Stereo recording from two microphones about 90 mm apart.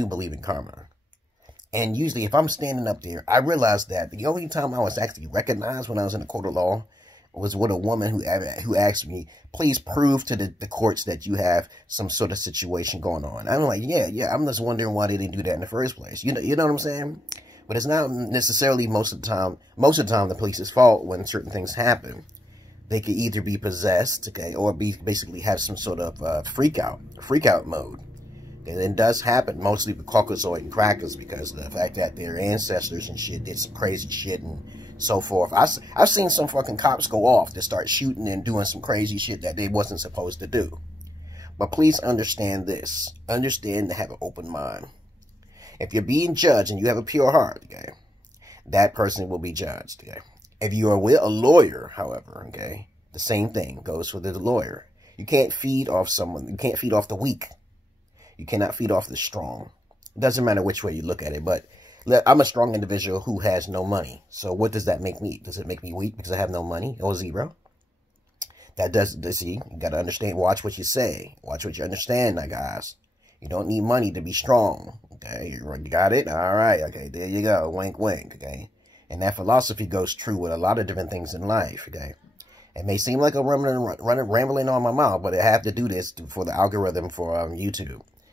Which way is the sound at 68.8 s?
40° right (ahead or behind).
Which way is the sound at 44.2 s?
55° right (ahead or behind).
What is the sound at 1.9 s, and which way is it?
Speech, 55° right (ahead or behind).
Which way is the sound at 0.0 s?
50° right (ahead or behind).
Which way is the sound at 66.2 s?
45° right (ahead or behind).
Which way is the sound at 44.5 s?
35° right (ahead or behind).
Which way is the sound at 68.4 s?
45° right (ahead or behind).